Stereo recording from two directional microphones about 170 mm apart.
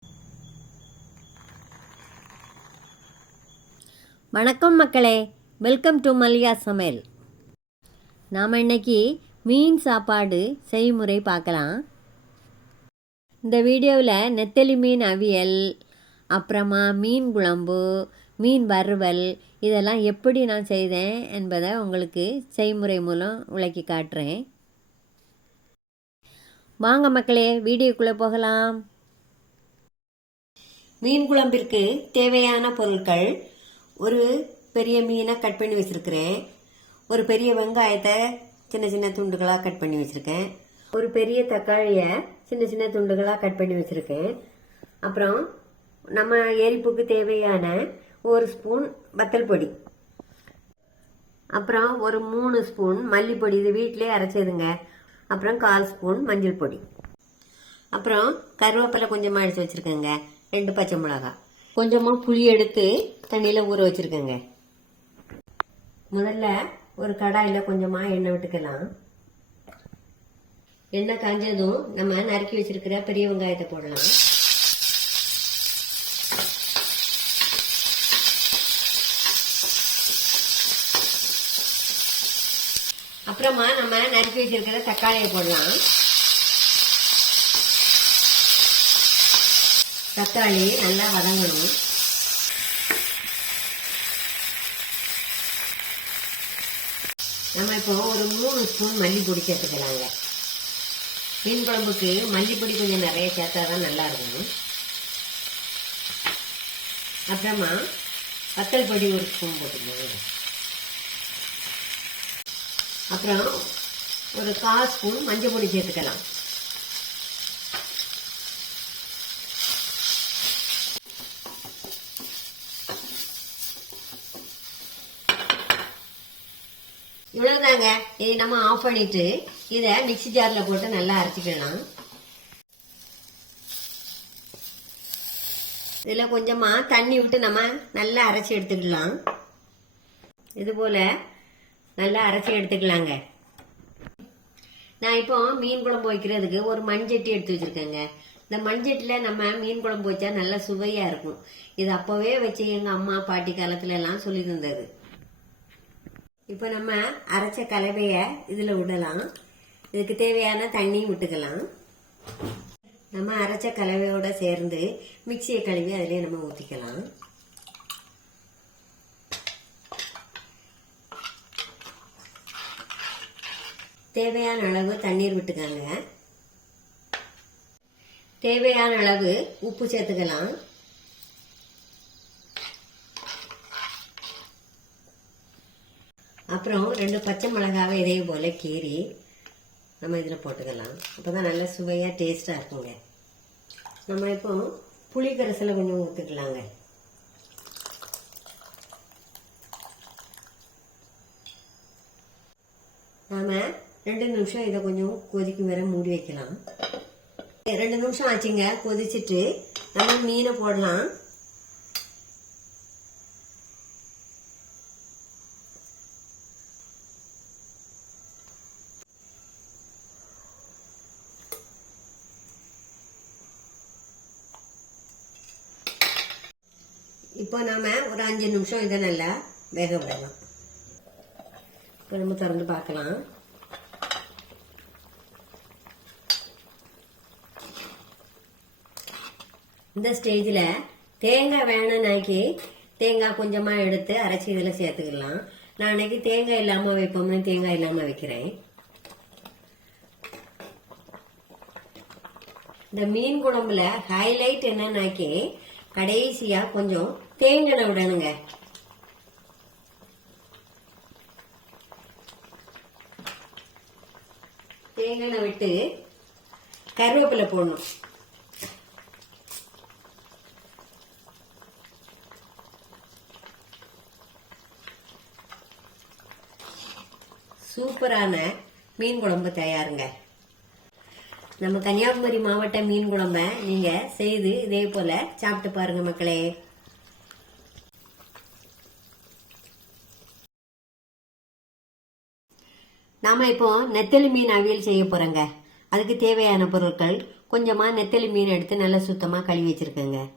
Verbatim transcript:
வணக்கம் மக்களே, welcome to Mallika சமையல். நாம் இன்றைக்கி மீன் சாப்பாடு செய்முறை பார்க்கலாம். இந்த வீடியோவில் நெத்தலி மீன் அவியல், அப்புறமா மீன் குழம்பு, மீன் வறுவல் இதெல்லாம் எப்படி நான் செய்தேன் என்பதை உங்களுக்கு செய்முறை மூலம் விளக்கி காட்டுறேன். வாங்க மக்களே, வீடியோக்குள்ளே போகலாம். மீன் குழம்பிற்கு தேவையான பொருட்கள்: ஒரு பெரிய மீனை கட் பண்ணி வச்சுருக்கிறேன், ஒரு பெரிய வெங்காயத்தை சின்ன சின்ன துண்டுகளாக கட் பண்ணி வச்சுருக்கேன், ஒரு பெரிய தக்காளியை சின்ன சின்ன துண்டுகளாக கட் பண்ணி வச்சுருக்கேன், அப்புறம் நம்ம எரிப்புக்கு தேவையான ஒரு ஸ்பூன் வத்தல் பொடி, அப்புறம் ஒரு மூணு ஸ்பூன் மல்லிப்பொடி, இது வீட்டிலே அரைச்சதுங்க, அப்புறம் கால் ஸ்பூன் மஞ்சள் பொடி, அப்புறம் கருவேப்பிலை கொஞ்சமாக அடித்து வச்சுருக்கேங்க, ரெண்டு பச்சை மிளகாய், கொஞ்சமாக புளி எடுத்து தண்ணியில் ஊற வச்சுருக்கேங்க. முதல்ல ஒரு கடாயில் கொஞ்சமாக எண்ணெய் விட்டுக்கலாம். எண்ணெய் காஞ்சதும் நம்ம நறுக்கி வச்சிருக்கிற பெரிய வெங்காயத்தை போடலாம். அப்புறமா நம்ம நறுக்கி வச்சிருக்கிற தக்காளியை போடலாம். தக்காளி நல்லா வதங்கணும். நம்ம இப்போ ஒரு மூணு ஸ்பூன் மல்லிப்பொடி சேர்த்துக்கலாங்க. மீன் குழம்புக்கு மல்லிப்பொடி கொஞ்சம் நிறைய சேர்த்தா தான் நல்லா இருக்கும். அப்புறமா வத்தல் பொடி ஒரு ஸ்பூன் போட்டுக்கோங்க. அப்புறம் ஒரு கால் ஸ்பூன் மஞ்சள் பொடி சேர்த்துக்கலாம். இவ்வளவுதாங்க. இதை நம்ம ஆஃப் பண்ணிட்டு இதை மிக்சி ஜாரில் போட்டு நல்லா அரைச்சிக்கலாம். இதில் கொஞ்சமா தண்ணி விட்டு நம்ம நல்லா அரைச்சி எடுத்துக்கலாம். இது போல நல்லா அரைச்சி எடுத்துக்கலாங்க. நான் இப்போ மீன் குழம்பு வைக்கிறதுக்கு ஒரு மண்சட்டி எடுத்து வச்சிருக்கேங்க. இந்த மண்சட்டியில் நம்ம மீன் குழம்பு வச்சா நல்லா சுவையா இருக்கும். இது அப்பவே வச்சு எங்க அம்மா பாட்டி காலத்துல எல்லாம் சொல்லி தந்தது. இப்போ நம்ம அரைச்ச கலவைய இதில் விடலாம். இதுக்கு தேவையான தண்ணியும் விட்டுக்கலாம். நம்ம அரைச்ச கலவையோட சேர்ந்து மிக்சியை கழுவி அதிலே நம்ம ஊற்றிக்கலாம். தேவையான அளவு தண்ணீர் விட்டுக்கங்க. தேவையான அளவு உப்பு சேர்த்துக்கலாம். அப்புறம் ரெண்டு பச்சை மிளகாவை இதே போல கீறி நம்ம இதில் போட்டுக்கலாம். அப்போதான் நல்ல சுவையாக டேஸ்டாக இருக்குங்க. நம்ம இப்போ புளி கரைசலை கொஞ்சம் ஊற்றிக்கலாங்க. நாம ரெண்டு நிமிஷம் இதை கொஞ்சம் கொதிக்கும் வரை மூடி வைக்கலாம். ரெண்டு நிமிஷம் ஆச்சுங்க. கொதிச்சுட்டு நம்ம மீனை போடலாம். இப்போ நாம ஒரு அஞ்சு நிமிஷம் இதை நல்லா வேக விடலாம். இப்போ நம்ம திறந்து பார்க்கலாம். இந்த ஸ்டேஜில் தேங்காய் வேணும்னாக்கி தேங்காய் கொஞ்சமாக எடுத்து அரைச்சி இதில் சேர்த்துக்கலாம். நான் அன்னைக்கு தேங்காய் இல்லாமல் வைப்போம்னு தேங்காய் இல்லாமல் வைக்கிறேன். இந்த மீன் குழம்புல ஹைலைட் என்னன்னாக்கி கடைசியா கொஞ்சம் தேங்காய் விடணுங்க. தேங்காய் விட்டு கருவேப்பிலை போடணும். சூப்பரான மீன் குழம்பு தயாருங்க. நம்ம கன்னியாகுமரி மாவட்ட மீன் குழம்ப நீங்க செய்து இதே போல சாப்பிட்டு பாருங்க மக்களே. நாம இப்போ நெத்தலி மீன் அவியல் செய்ய போறோங்க. அதுக்கு தேவையான பொருட்கள் கொஞ்சமா நெத்தலி மீன் எடுத்து நல்லா சுத்தமா கழுவி வச்சிருக்கேங்க.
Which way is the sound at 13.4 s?
25° right (ahead or behind).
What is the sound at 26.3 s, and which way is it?
Speech, 25° right (ahead or behind).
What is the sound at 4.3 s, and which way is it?
Speech, 25° right (ahead or behind).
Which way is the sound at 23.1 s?
25° right (ahead or behind).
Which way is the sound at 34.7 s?
40° right (ahead or behind).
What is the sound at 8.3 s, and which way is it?
Speech, 25° right (ahead or behind).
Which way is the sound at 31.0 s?
45° right (ahead or behind).